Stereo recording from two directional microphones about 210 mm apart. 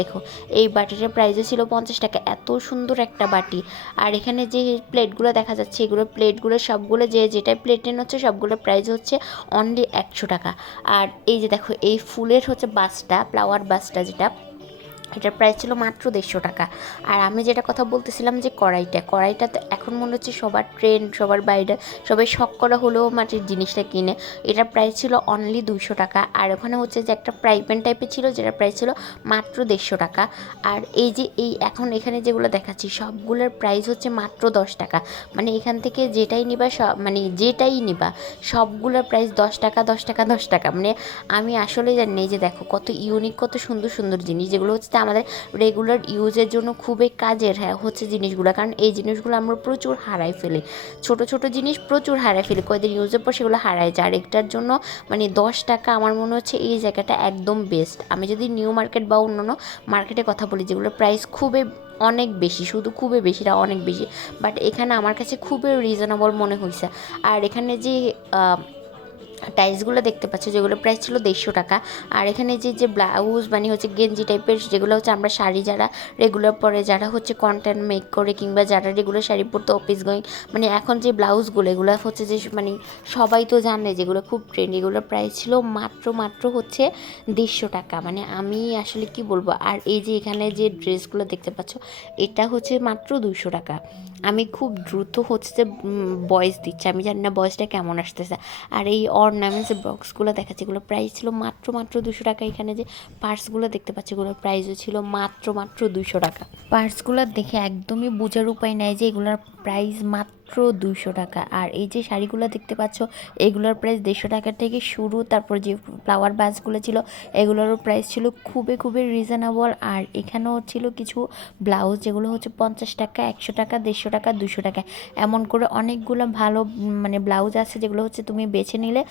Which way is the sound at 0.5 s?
30° left (ahead or behind).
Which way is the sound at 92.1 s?
30° left (ahead or behind).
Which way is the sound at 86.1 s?
20° left (ahead or behind).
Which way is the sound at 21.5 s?
25° left (ahead or behind).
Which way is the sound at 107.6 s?
35° left (ahead or behind).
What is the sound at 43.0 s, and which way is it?
A woman's voice, 30° left (ahead or behind).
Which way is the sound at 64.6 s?
35° left (ahead or behind).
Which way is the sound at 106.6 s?
40° left (ahead or behind).